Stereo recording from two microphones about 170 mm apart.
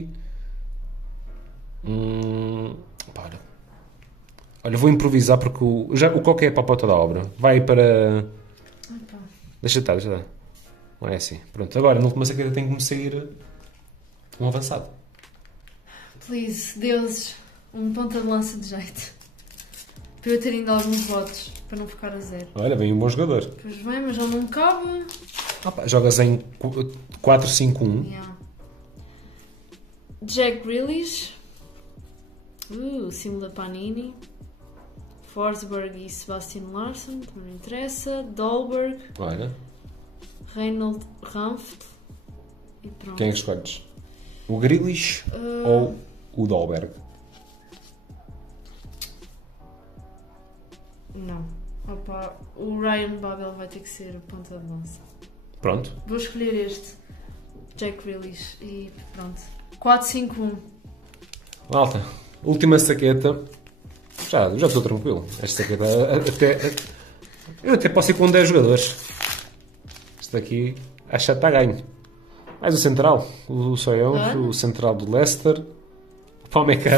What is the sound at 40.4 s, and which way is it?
A woman's voice, 40° left (ahead or behind).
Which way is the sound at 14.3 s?
50° right (ahead or behind).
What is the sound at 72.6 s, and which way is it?
Speech, 30° right (ahead or behind).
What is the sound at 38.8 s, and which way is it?
A woman's voice, 40° left (ahead or behind).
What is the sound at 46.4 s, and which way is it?
Speech, 40° right (ahead or behind).